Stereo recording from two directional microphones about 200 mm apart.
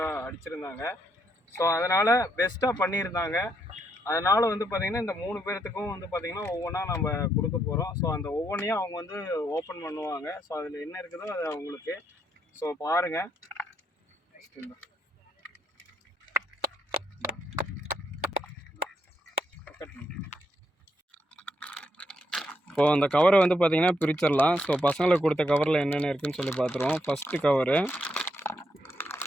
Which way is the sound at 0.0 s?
10° left (ahead or behind).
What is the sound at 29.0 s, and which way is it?
Typing, 10° left (ahead or behind).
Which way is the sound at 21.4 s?
5° left (ahead or behind).